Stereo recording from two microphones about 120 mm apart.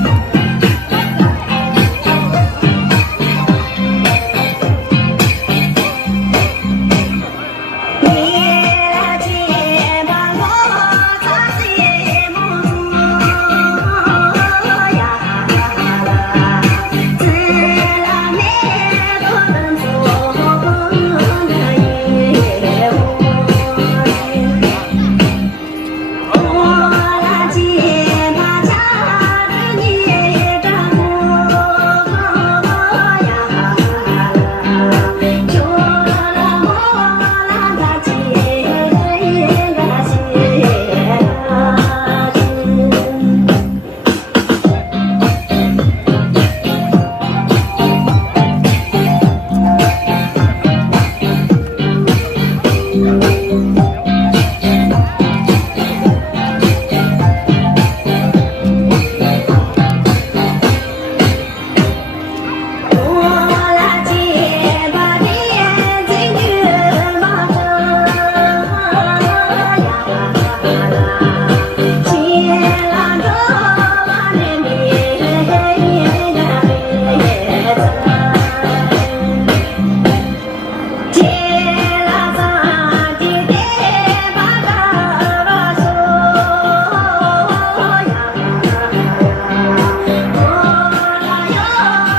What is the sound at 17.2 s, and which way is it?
Music, 25° left (ahead or behind).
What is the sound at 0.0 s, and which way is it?
Music, 30° left (ahead or behind).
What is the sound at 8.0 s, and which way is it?
Music, 35° left (ahead or behind).